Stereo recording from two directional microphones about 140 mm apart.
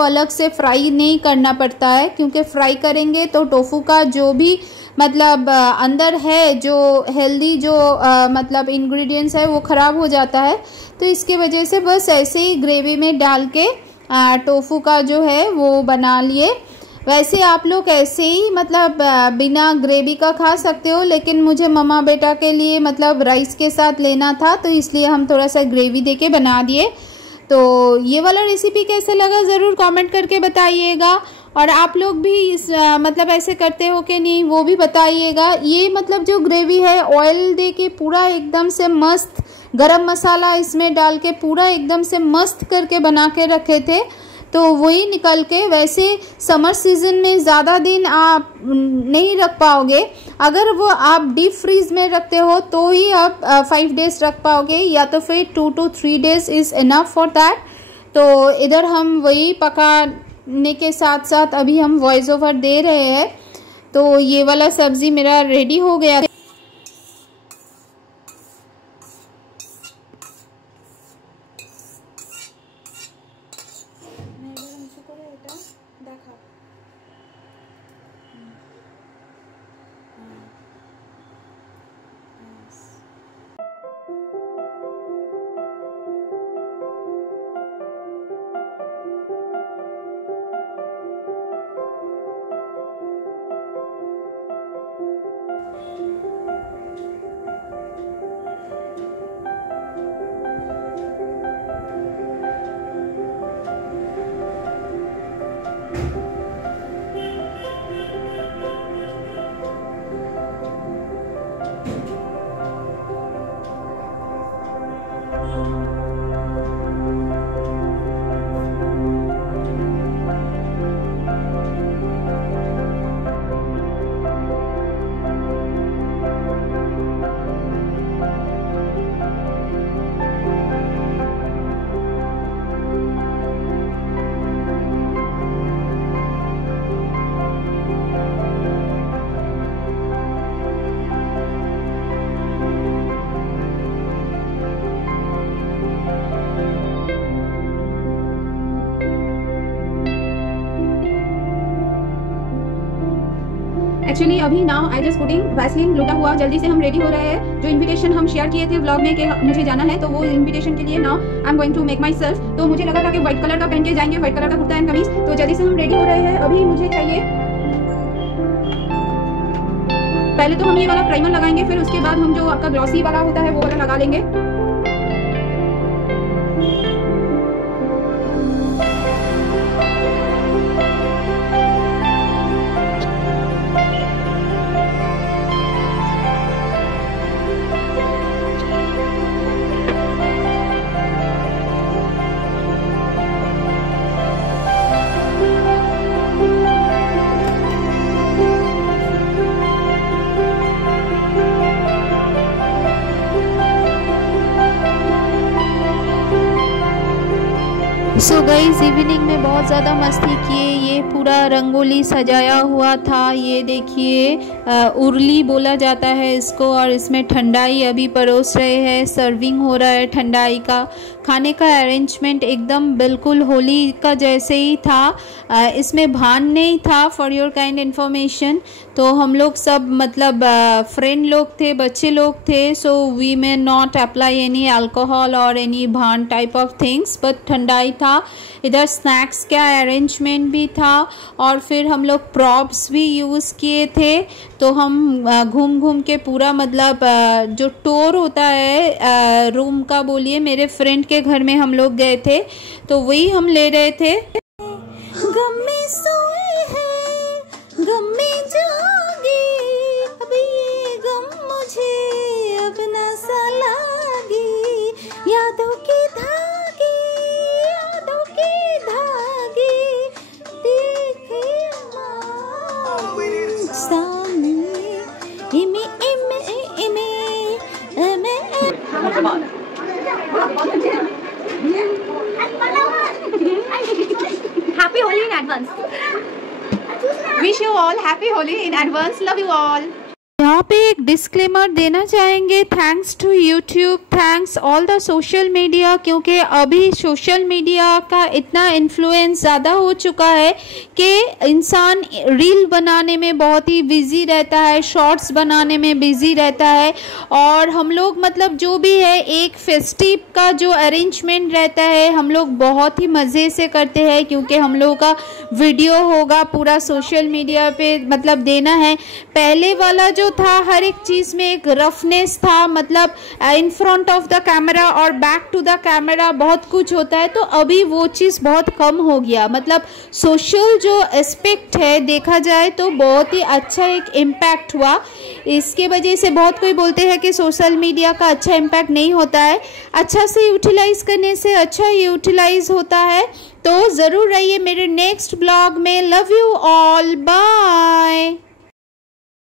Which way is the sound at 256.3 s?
45° left (ahead or behind).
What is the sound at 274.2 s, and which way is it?
Child singing, 30° left (ahead or behind).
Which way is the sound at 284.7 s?
Centre (ahead or behind).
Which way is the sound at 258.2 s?
55° left (ahead or behind).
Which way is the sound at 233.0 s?
45° left (ahead or behind).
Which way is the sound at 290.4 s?
90° left.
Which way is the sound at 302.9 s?
50° left (ahead or behind).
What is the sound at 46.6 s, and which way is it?
A woman's voice, 25° left (ahead or behind).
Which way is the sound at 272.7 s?
25° left (ahead or behind).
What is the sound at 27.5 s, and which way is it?
Speech, 25° left (ahead or behind).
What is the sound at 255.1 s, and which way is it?
Child singing, 40° left (ahead or behind).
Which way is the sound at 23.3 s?
25° left (ahead or behind).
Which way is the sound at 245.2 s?
50° left (ahead or behind).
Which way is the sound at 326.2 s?
45° left (ahead or behind).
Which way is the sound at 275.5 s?
55° left (ahead or behind).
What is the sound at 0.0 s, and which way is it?
A woman's voice, 30° left (ahead or behind).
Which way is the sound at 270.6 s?
60° left (ahead or behind).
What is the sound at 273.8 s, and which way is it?
Child singing, 50° left (ahead or behind).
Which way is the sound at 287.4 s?
5° left (ahead or behind).